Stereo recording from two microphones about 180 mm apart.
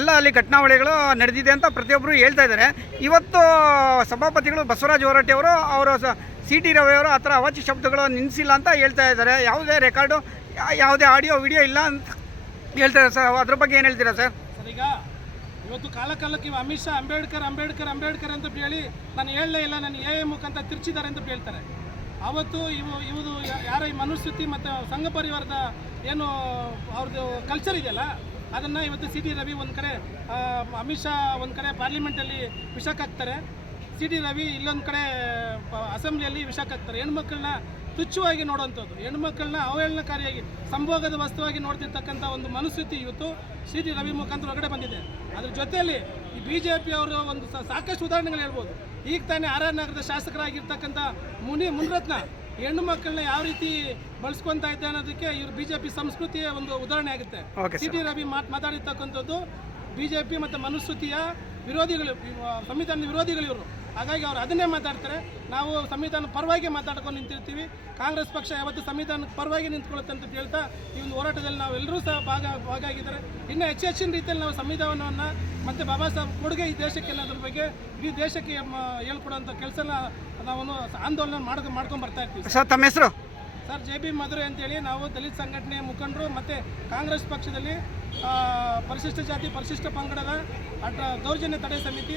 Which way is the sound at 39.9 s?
30° right (ahead or behind).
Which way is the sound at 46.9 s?
5° right (ahead or behind).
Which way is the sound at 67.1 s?
25° right (ahead or behind).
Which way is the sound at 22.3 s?
25° right (ahead or behind).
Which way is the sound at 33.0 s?
5° right (ahead or behind).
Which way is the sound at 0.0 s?
10° right (ahead or behind).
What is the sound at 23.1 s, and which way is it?
Vehicle, 30° right (ahead or behind).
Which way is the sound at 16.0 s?
30° right (ahead or behind).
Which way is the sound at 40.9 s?
5° right (ahead or behind).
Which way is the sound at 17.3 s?
30° right (ahead or behind).